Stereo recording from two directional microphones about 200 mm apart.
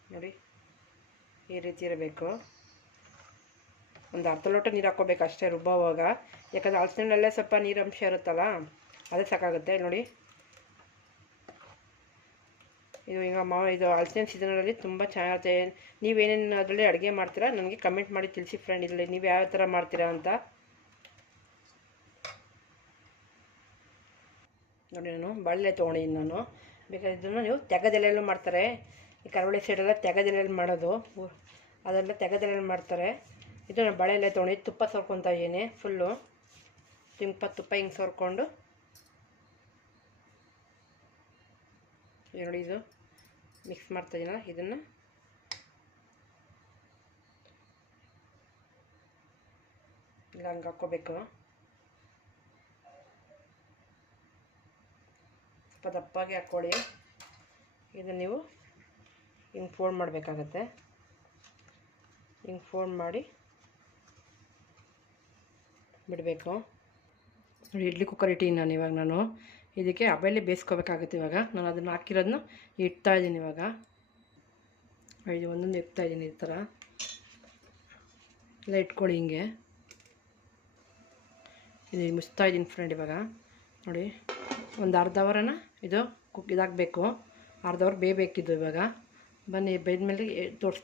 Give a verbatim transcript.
ನೋಡಿ ಈ ರೀತಿ ಇರಬೇಕು. ಒಂದು ಅರ್ಧ ಲೋಟ ನೀರು ಹಾಕ್ಕೋಬೇಕು ಅಷ್ಟೇ ರುಬ್ಬೋವಾಗ, ಯಾಕಂದರೆ ಹಲಸಿನಲ್ಲೇ ಸ್ವಲ್ಪ ನೀರಂಶ ಇರುತ್ತಲ್ಲ, ಅದೇ ಸಾಕಾಗುತ್ತೆ. ನೋಡಿ ಇದು ಈಗ ಮಾ ಇದು ಹಲಸಿನ ಸೀಸನಲ್ಲಿ ತುಂಬ ಚೆನ್ನಾಗಿರುತ್ತೆ. ನೀವೇನೇನು ಅದರಲ್ಲಿ ಅಡುಗೆ ಮಾಡ್ತೀರಾ ನನಗೆ ಕಮೆಂಟ್ ಮಾಡಿ ತಿಳಿಸಿ ಫ್ರೆಂಡ್, ಇದರಲ್ಲಿ ನೀವು ಯಾವ ಥರ ಮಾಡ್ತೀರಾ ಅಂತ. ನೋಡಿ ನಾನು ಬಾಳೆ ತೊಗೊಂಡಿದ್ದೀನಿ ನಾನು, ಬೇಕಾದ್ರೆ ಇದನ್ನು ನೀವು ತೆಗೆದೆಲೆಯಲ್ಲೂ ಮಾಡ್ತಾರೆ. ಈ ಕರಾವಳಿ ಸೈಡೆಲ್ಲ ತೆಗೆದೆಲೆಯಲ್ಲಿ ಮಾಡೋದು, ಅದೆಲ್ಲ ತೆಗೆದೆಲೆಯಲ್ಲಿ ಮಾಡ್ತಾರೆ. ಇದು ನಾನು ಬಾಳೆ ಎಲೆ ತೊಗೊಂಡು ತುಪ್ಪ ಸೋರ್ಕೊತಾ ಇದ್ದೀನಿ ಫುಲ್ಲು. ತುಪ್ಪ ತುಪ್ಪ ಹಿಂಗೆ ಸೋರ್ಕೊಂಡು ನೋಡಿ ಇದು ಮಿಕ್ಸ್ ಮಾಡ್ತಾಯಿದ್ದೀನಲ್ಲ, ಇದನ್ನು ಇಲ್ಲ ಹಂಗೆ ಹಾಕ್ಕೋಬೇಕು. ಸ್ವಲ್ಪ ದಪ್ಪಾಗಿ ಹಾಕ್ಕೊಳ್ಳಿ. ಇದನ್ನು ನೀವು ಹಿಂಗೆ ಫೋಲ್ಡ್ ಮಾಡಬೇಕಾಗತ್ತೆ. ಹಿಂಗೆ ಫೋಲ್ಡ್ ಮಾಡಿ ಬಿಡಬೇಕು. ನೋಡಿ ಇಡ್ಲಿ ಕುಕ್ಕರ್ ಇಟ್ಟಿದ್ದೀನಿ ನಾನು ಇವಾಗ. ನಾನು ಇದಕ್ಕೆ ಹಬೆಯಲ್ಲಿ ಬೇಯಿಸ್ಕೋಬೇಕಾಗುತ್ತೆ. ಇವಾಗ ನಾನು ಅದನ್ನು ಹಾಕಿರೋದನ್ನ ಇಡ್ತಾ ಇದ್ದೀನಿ. ಇವಾಗ ಇದು ಒಂದೊಂದು ಇಡ್ತಾ ಇದ್ದೀನಿ. ಈ ಥರ ಎಲ್ಲ ಇಟ್ಕೊಳ್ಳಿ. ಹಿಂಗೆ ಇದು ಮುಚ್ತಾ ಇದ್ದೀನಿ ಫ್ರೆಂಡ್. ಇವಾಗ ನೋಡಿ ಒಂದು ಅರ್ಧ ಅವರನ ಇದು ಕುಕ್ ಇದಾಗಬೇಕು, ಅರ್ಧ ಅವರ್ ಬೇಯಬೇಕಿದ್ದು. ಇವಾಗ ಬನ್ನಿ ಬೇಯ್ದ ಮೇಲೆ ತೋರಿಸ್ತೀನಿ.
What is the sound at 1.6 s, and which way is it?
Speech, 55° left (ahead or behind).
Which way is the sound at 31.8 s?
40° left (ahead or behind).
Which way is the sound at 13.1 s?
50° left (ahead or behind).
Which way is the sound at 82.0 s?
55° left (ahead or behind).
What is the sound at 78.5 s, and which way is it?
Speech, 55° left (ahead or behind).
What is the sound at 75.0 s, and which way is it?
Speech, 60° left (ahead or behind).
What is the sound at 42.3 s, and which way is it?
Speech, 50° left (ahead or behind).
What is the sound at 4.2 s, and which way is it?
Speech, 55° left (ahead or behind).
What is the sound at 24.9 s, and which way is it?
Speech, 50° left (ahead or behind).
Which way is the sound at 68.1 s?
45° left (ahead or behind).